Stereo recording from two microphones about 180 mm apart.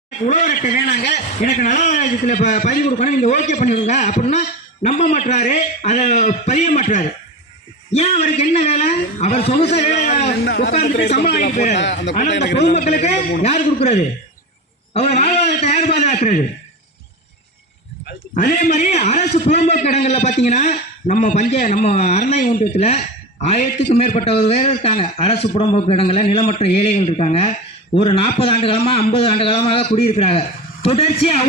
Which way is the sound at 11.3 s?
45° left (ahead or behind).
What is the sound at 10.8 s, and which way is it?
A man's voice, 65° left (ahead or behind).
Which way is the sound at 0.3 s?
45° left (ahead or behind).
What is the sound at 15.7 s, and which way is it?
Chuckle, 35° left (ahead or behind).